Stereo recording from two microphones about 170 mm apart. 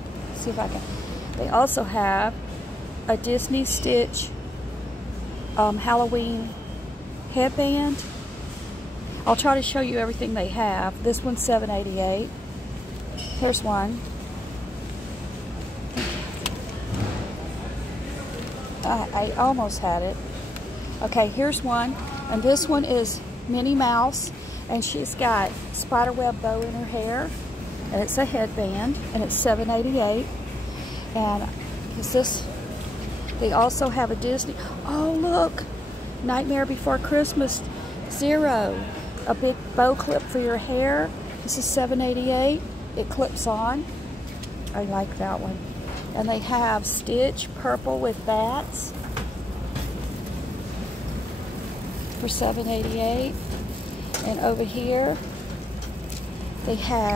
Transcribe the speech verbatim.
Let's see if I can. They also have a Disney Stitch um, Halloween headband. I'll try to show you everything they have. This one's seven eighty-eight. Here's one. I, I almost had it. Okay, here's one. And this one is Minnie Mouse. And she's got spiderweb bow in her hair. And it's a headband. And it's seven eighty-eight. And is this... They also have a Disney... Oh, look! Nightmare Before Christmas Zero. A big bow clip for your hair. This is seven eighty-eight. It clips on. I like that one. And they have Stitch purple with bats for seven eighty-eight. And over here they have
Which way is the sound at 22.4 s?
25° left (ahead or behind).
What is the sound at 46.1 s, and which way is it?
A woman's voice, 25° left (ahead or behind).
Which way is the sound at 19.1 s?
15° left (ahead or behind).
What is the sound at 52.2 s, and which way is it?
Speech, 30° left (ahead or behind).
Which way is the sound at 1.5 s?
10° left (ahead or behind).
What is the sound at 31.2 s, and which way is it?
Speech, 20° left (ahead or behind).